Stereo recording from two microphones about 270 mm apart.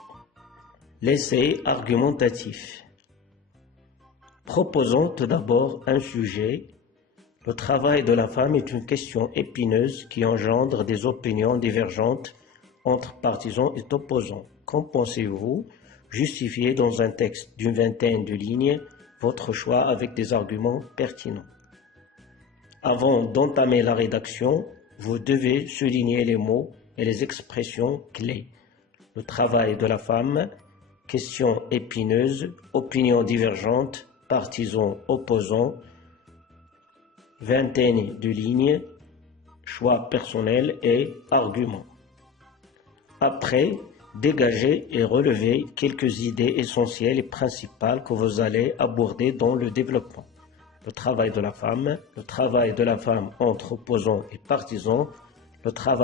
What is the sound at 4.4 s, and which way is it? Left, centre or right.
Speech, left.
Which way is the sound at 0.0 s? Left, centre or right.
Centre.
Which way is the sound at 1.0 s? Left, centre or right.
Left.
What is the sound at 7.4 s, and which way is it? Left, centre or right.
Speech, left.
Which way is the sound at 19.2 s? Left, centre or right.
Left.